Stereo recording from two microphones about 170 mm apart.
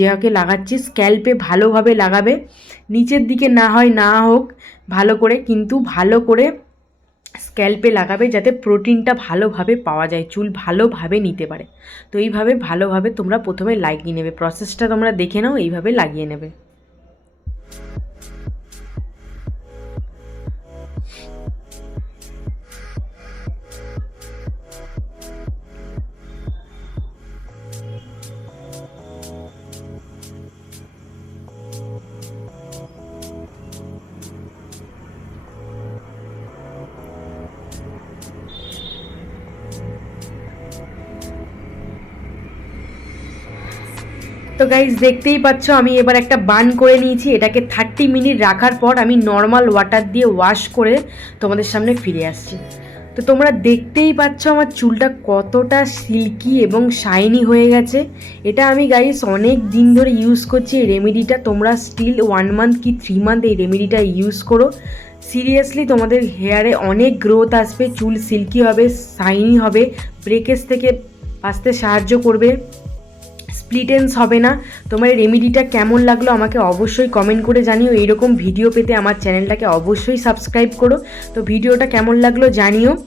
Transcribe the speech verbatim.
যেভাবে লাগাচ্ছি স্ক্যাল্পে ভালোভাবে লাগাবে, নিচের দিকে না হয় না হোক ভালো করে, কিন্তু ভালো করে স্ক্যাল্পে লাগাবে যাতে প্রোটিনটা ভালোভাবে পাওয়া যায়, চুল ভালোভাবে নিতে পারে। তো এইভাবে ভালোভাবে তোমরা প্রথমে লাগিয়ে নেবে, প্রসেসটা তোমরা দেখে নাও, এইভাবে লাগিয়ে নেবে। তো গাইজ দেখতেই পাচ্ছ আমি এবার একটা বান করে নিয়েছি, এটাকে থার্টি মিনিট রাখার পর আমি নর্মাল ওয়াটার দিয়ে ওয়াশ করে তোমাদের সামনে ফিরে আসছি। তো তোমরা দেখতেই পাচ্ছ আমার চুলটা কতটা সিল্কি এবং শাইনি হয়ে গেছে। এটা আমি গাইজ অনেক দিন ধরে ইউজ করছি এই রেমেডিটা, তোমরা স্টিল ওয়ান মান্থ কি থ্রি মান্থ এই রেমেডিটা ইউজ করো, সিরিয়াসলি তোমাদের হেয়ারে অনেক গ্রোথ আসবে, চুল সিল্কি হবে, শাইনি হবে, ব্রেকেজ থেকে বাঁচতে সাহায্য করবে, স্প্লিটেন্স হবে না। তোমার এই রেমেডিটা কেমন লাগলো আমাকে অবশ্যই কমেন্ট করে জানিও। এইরকম ভিডিও পেতে আমার চ্যানেলটাকে অবশ্যই সাবস্ক্রাইব করো। তো ভিডিওটা কেমন লাগলো জানিও।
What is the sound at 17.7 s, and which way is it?
Music, 5° right (ahead or behind).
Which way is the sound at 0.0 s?
20° left (ahead or behind).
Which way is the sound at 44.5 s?
20° left (ahead or behind).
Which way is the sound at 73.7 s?
10° left (ahead or behind).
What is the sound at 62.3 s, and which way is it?
Speech, 15° left (ahead or behind).